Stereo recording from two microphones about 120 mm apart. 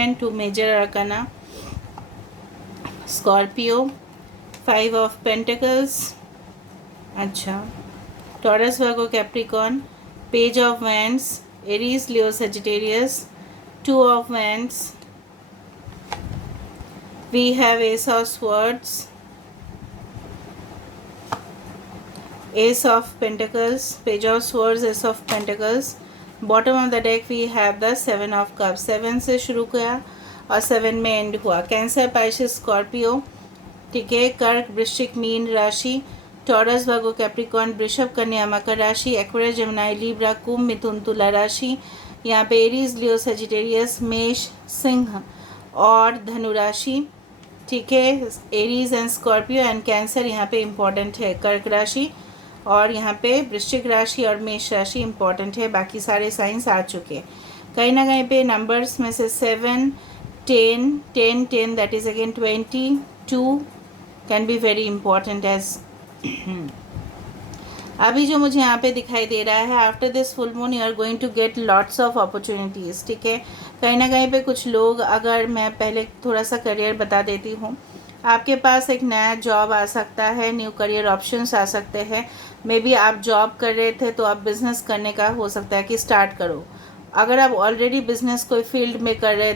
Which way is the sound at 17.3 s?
55° right (ahead or behind).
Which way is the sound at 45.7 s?
50° right (ahead or behind).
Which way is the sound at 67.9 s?
45° right (ahead or behind).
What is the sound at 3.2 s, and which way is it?
Speech, 60° right (ahead or behind).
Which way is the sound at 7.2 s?
60° right (ahead or behind).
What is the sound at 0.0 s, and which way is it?
Speech, 60° right (ahead or behind).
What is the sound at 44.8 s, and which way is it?
A woman's voice, 40° right (ahead or behind).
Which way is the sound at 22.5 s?
50° right (ahead or behind).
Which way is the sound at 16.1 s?
20° right (ahead or behind).